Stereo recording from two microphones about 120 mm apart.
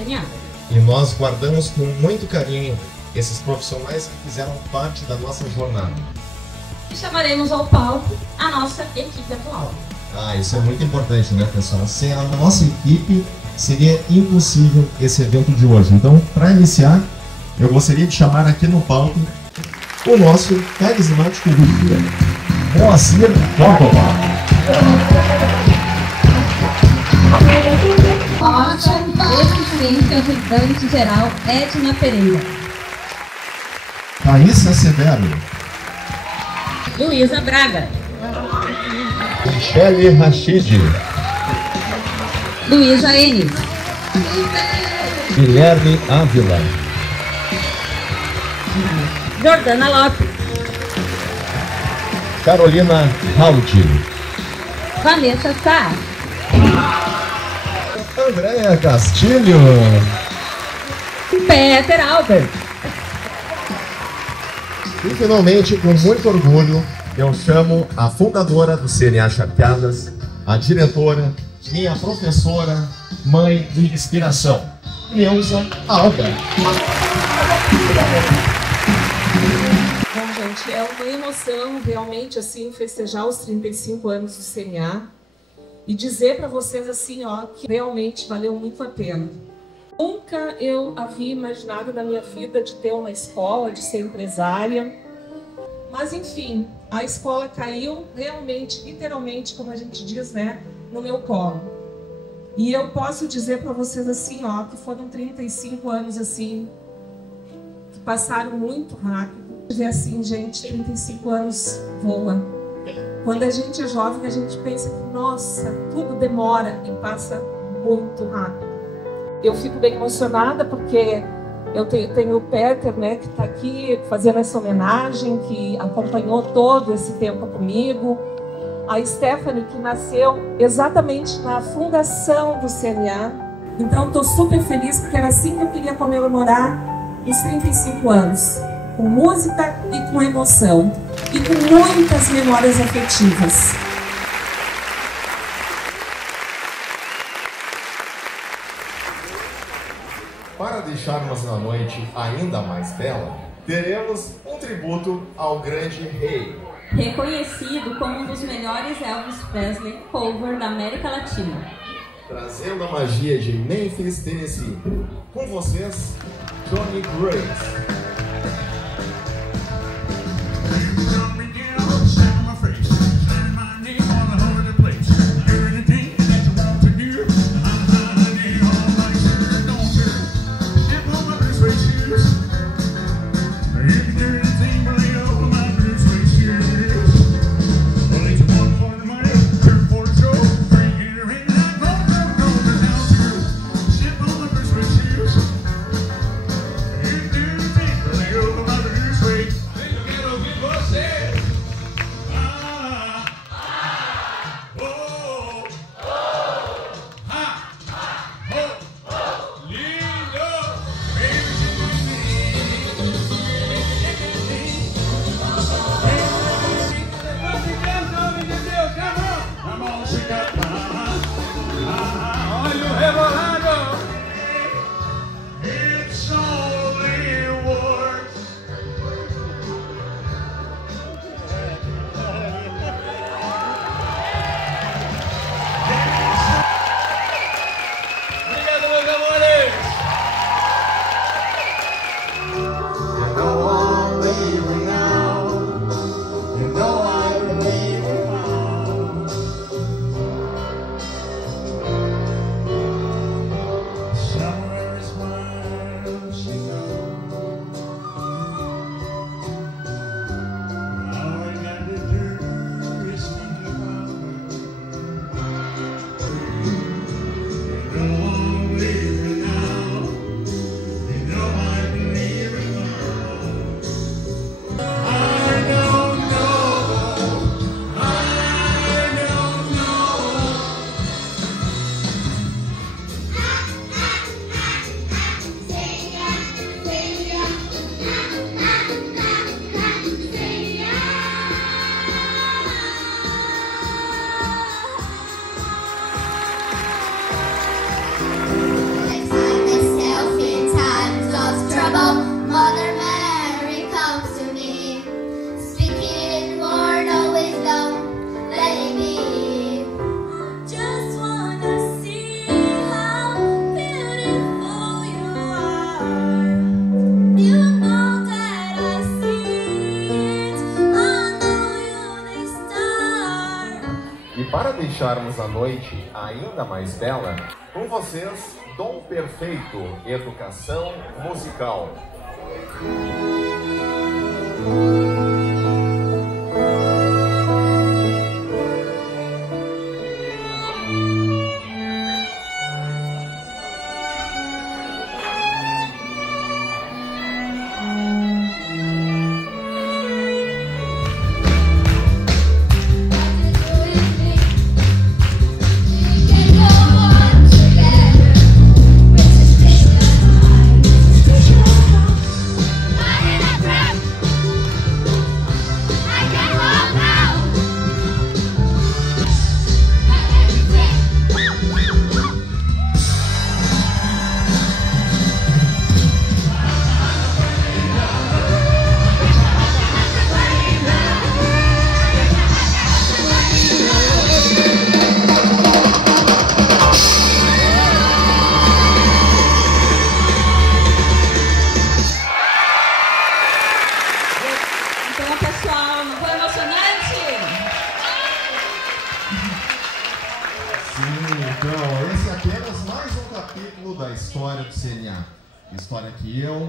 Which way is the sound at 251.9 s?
40° right (ahead or behind).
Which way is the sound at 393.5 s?
Centre (ahead or behind).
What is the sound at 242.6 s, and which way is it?
Music, 30° right (ahead or behind).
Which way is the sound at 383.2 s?
55° right (ahead or behind).